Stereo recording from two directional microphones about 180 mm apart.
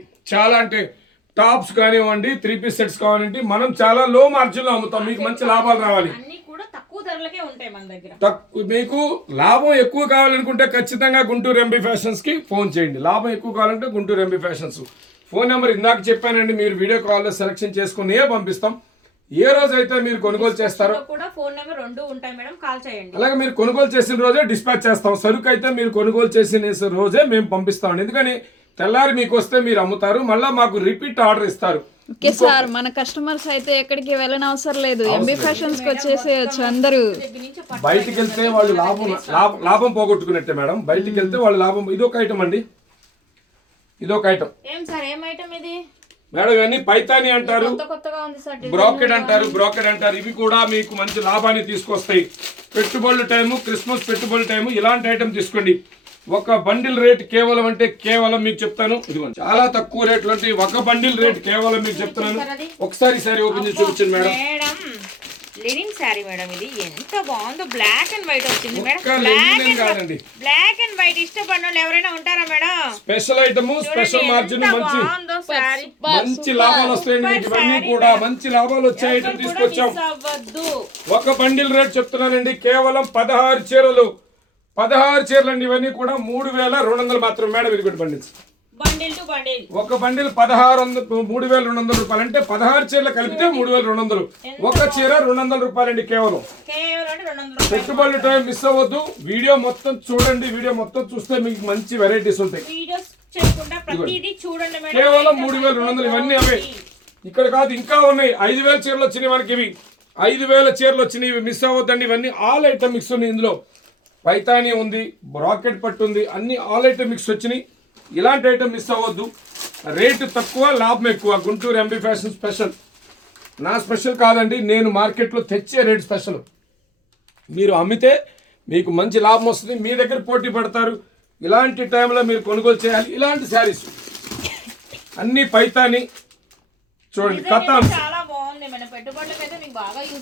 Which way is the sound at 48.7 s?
30° left (ahead or behind).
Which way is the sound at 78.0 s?
45° left (ahead or behind).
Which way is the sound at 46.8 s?
30° left (ahead or behind).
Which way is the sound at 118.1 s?
10° right (ahead or behind).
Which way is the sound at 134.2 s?
30° left (ahead or behind).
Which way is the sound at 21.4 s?
15° right (ahead or behind).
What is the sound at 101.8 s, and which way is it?
Speech, 20° left (ahead or behind).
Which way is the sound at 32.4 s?
35° left (ahead or behind).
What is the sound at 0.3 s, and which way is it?
Speech, 55° left (ahead or behind).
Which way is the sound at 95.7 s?
10° left (ahead or behind).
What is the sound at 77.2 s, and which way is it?
Speech, 5° left (ahead or behind).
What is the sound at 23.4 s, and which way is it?
Speech, 15° left (ahead or behind).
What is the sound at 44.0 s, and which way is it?
A woman's voice, 5° left (ahead or behind).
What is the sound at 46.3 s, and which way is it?
Speech, 30° left (ahead or behind).